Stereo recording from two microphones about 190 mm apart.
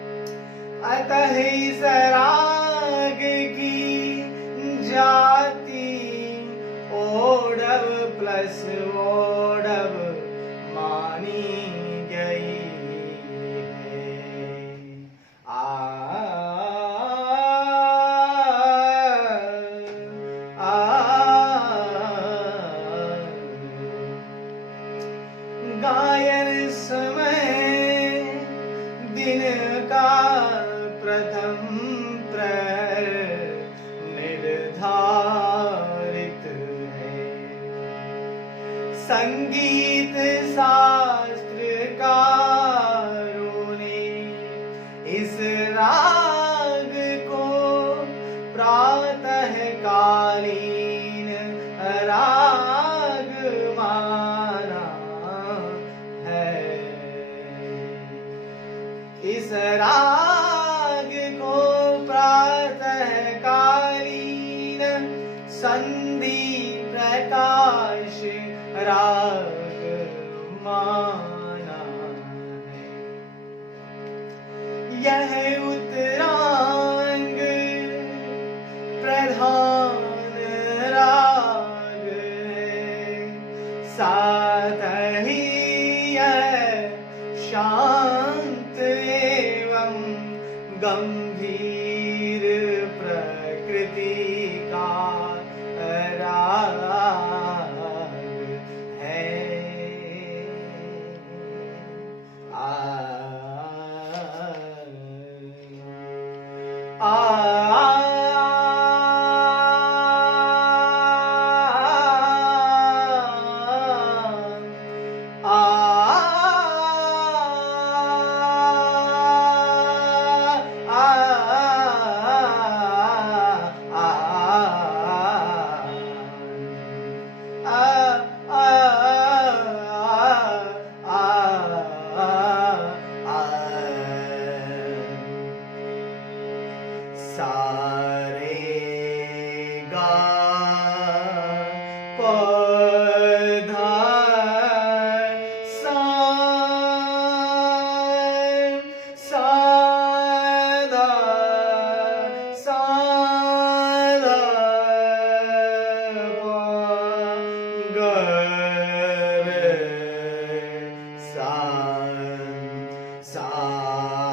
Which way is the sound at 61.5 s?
15° left (ahead or behind).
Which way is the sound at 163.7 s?
15° left (ahead or behind).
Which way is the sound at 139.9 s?
15° left (ahead or behind).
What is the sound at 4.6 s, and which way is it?
Music, 15° left (ahead or behind).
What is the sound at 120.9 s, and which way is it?
Carnatic music, 15° left (ahead or behind).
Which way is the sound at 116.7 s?
15° left (ahead or behind).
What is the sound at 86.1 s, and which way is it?
Music, 15° left (ahead or behind).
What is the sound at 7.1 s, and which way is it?
Music, 15° left (ahead or behind).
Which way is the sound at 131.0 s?
15° left (ahead or behind).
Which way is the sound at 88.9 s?
15° left (ahead or behind).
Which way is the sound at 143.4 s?
15° left (ahead or behind).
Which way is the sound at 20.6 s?
15° left (ahead or behind).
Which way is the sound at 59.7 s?
15° left (ahead or behind).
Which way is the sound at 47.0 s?
15° left (ahead or behind).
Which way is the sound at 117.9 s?
15° left (ahead or behind).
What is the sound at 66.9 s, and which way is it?
Carnatic music, 15° left (ahead or behind).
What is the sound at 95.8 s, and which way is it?
Music, 15° left (ahead or behind).